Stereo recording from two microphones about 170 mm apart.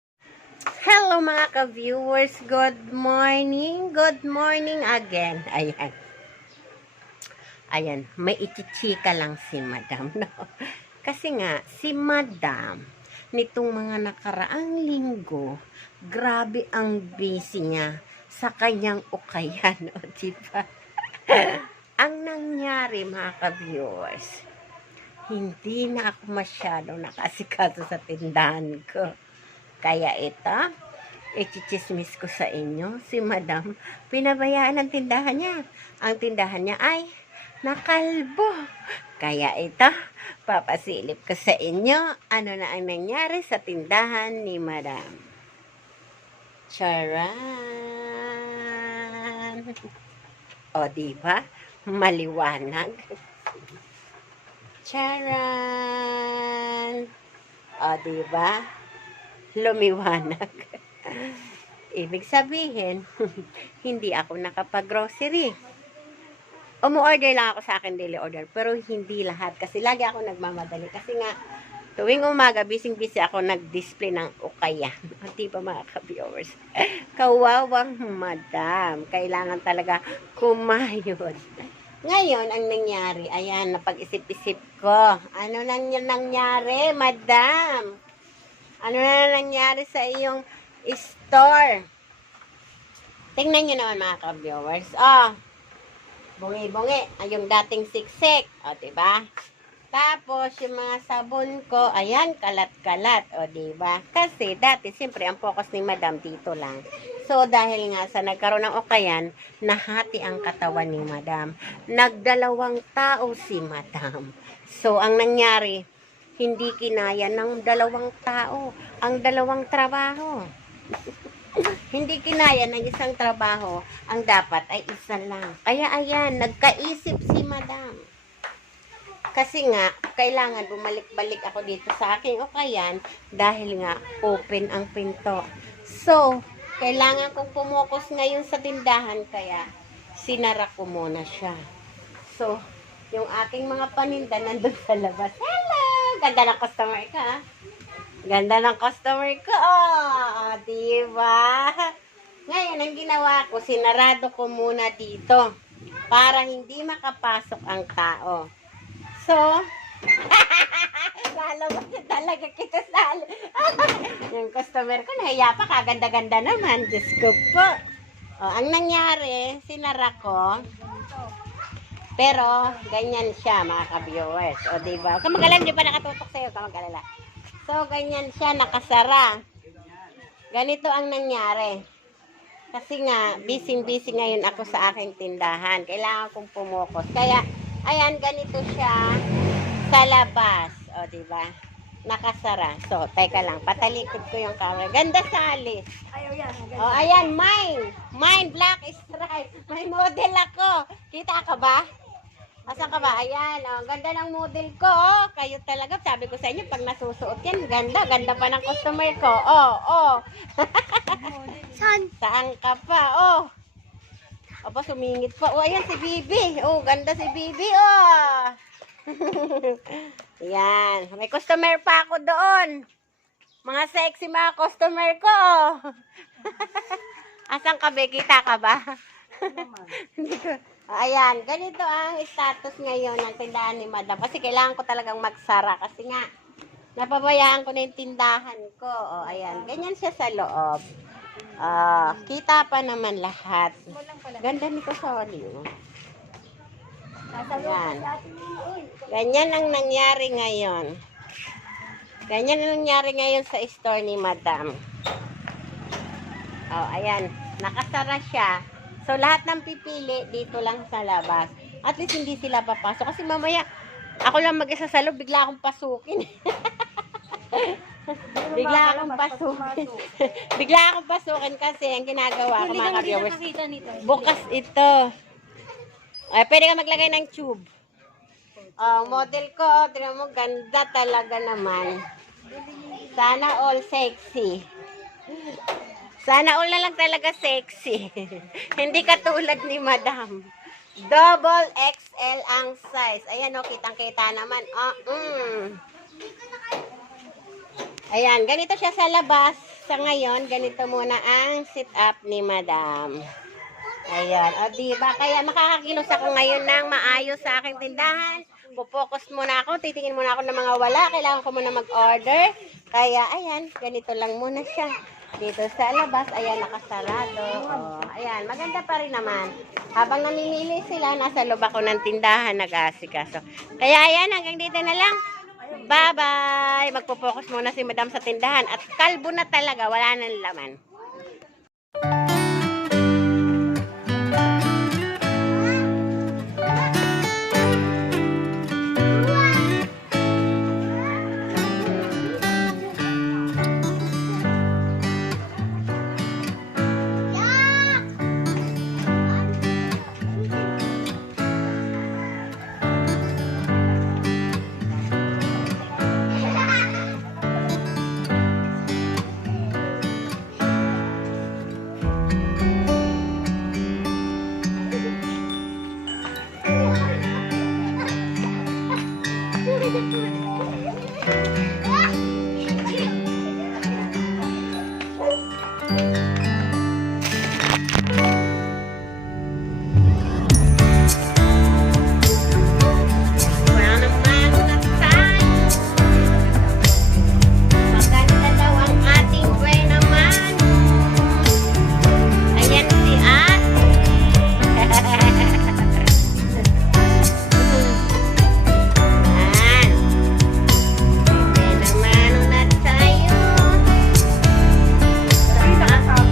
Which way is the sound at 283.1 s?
35° left (ahead or behind).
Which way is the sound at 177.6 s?
30° left (ahead or behind).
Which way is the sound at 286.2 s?
15° left (ahead or behind).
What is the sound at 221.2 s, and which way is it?
Speech, 10° left (ahead or behind).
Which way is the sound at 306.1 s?
15° left (ahead or behind).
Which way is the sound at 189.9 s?
35° left (ahead or behind).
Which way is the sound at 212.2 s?
35° left (ahead or behind).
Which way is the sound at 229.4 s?
15° left (ahead or behind).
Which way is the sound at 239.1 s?
25° left (ahead or behind).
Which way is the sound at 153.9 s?
40° left (ahead or behind).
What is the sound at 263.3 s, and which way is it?
A woman's voice, 15° left (ahead or behind).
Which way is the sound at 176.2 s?
25° left (ahead or behind).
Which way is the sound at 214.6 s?
40° left (ahead or behind).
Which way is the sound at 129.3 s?
20° left (ahead or behind).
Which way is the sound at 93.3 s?
25° left (ahead or behind).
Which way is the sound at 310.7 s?
20° left (ahead or behind).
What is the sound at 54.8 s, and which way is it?
Speech, 20° left (ahead or behind).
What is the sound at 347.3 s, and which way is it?
Music, 20° right (ahead or behind).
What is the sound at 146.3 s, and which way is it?
A woman's voice, 25° left (ahead or behind).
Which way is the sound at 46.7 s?
20° left (ahead or behind).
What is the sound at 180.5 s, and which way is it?
A woman's voice, 30° left (ahead or behind).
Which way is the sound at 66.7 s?
10° left (ahead or behind).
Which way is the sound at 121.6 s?
15° left (ahead or behind).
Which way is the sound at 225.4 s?
10° right (ahead or behind).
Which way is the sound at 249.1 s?
40° left (ahead or behind).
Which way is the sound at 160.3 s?
35° left (ahead or behind).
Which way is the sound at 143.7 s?
25° left (ahead or behind).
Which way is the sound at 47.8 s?
25° left (ahead or behind).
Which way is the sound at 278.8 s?
30° left (ahead or behind).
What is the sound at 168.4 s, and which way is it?
A woman's voice, 20° left (ahead or behind).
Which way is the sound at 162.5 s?
20° left (ahead or behind).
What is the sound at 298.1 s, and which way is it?
A woman's voice, 50° left (ahead or behind).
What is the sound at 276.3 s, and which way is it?
A woman's voice, 35° left (ahead or behind).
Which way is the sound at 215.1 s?
45° left (ahead or behind).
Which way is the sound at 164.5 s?
25° left (ahead or behind).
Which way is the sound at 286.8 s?
Centre (ahead or behind).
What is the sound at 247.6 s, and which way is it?
Speech, 35° left (ahead or behind).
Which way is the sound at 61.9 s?
15° left (ahead or behind).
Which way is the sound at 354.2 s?
Centre (ahead or behind).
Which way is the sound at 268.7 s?
35° left (ahead or behind).